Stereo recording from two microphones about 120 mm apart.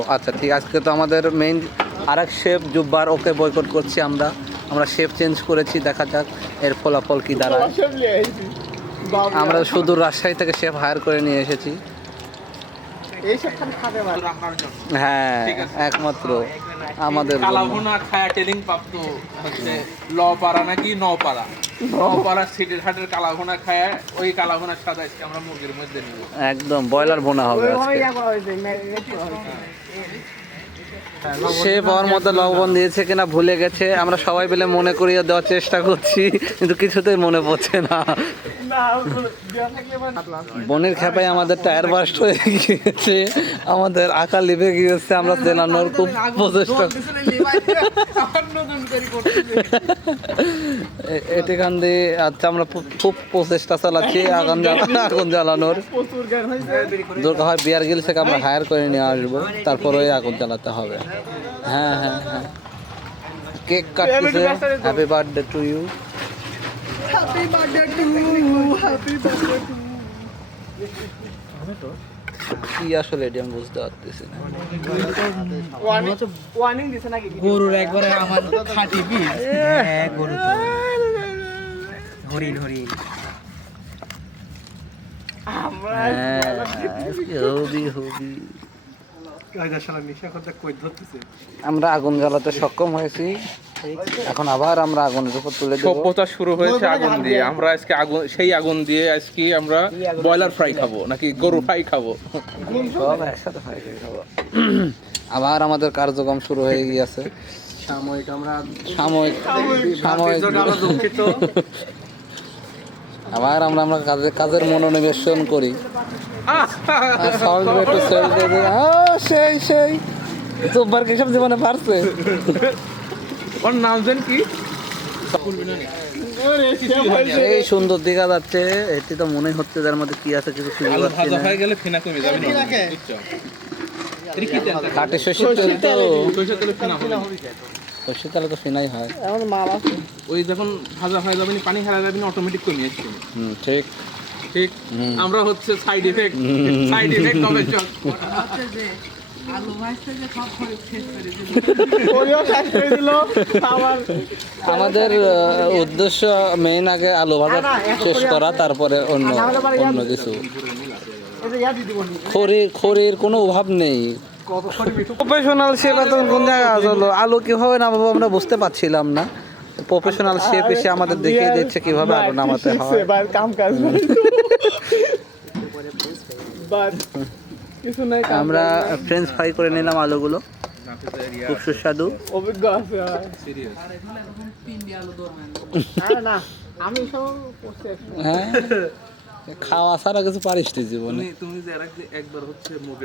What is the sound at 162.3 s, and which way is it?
Speech, 60° left (ahead or behind).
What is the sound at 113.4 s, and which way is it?
Speech, 40° left (ahead or behind).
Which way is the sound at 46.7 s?
25° left (ahead or behind).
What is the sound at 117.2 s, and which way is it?
Speech, 35° left (ahead or behind).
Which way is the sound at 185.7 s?
55° left (ahead or behind).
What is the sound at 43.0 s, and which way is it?
Speech, 40° left (ahead or behind).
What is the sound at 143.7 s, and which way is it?
Speech, 50° left (ahead or behind).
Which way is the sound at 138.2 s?
45° left (ahead or behind).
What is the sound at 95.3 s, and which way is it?
Rub, 20° left (ahead or behind).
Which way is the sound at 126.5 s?
55° left (ahead or behind).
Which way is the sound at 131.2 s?
90° left.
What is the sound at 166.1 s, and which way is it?
Speech, 30° left (ahead or behind).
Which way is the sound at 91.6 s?
15° left (ahead or behind).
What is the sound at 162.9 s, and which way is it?
Speech, 45° left (ahead or behind).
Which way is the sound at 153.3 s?
45° left (ahead or behind).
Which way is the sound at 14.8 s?
25° left (ahead or behind).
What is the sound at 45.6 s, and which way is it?
Speech, 35° left (ahead or behind).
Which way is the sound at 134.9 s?
30° left (ahead or behind).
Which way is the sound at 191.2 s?
20° left (ahead or behind).